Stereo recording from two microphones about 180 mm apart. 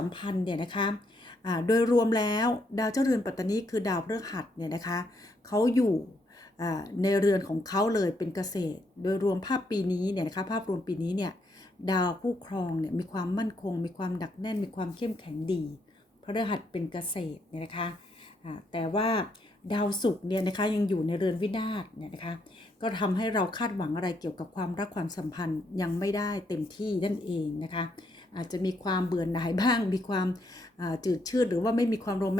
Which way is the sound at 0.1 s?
25° left (ahead or behind).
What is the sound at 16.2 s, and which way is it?
Speech, 25° left (ahead or behind).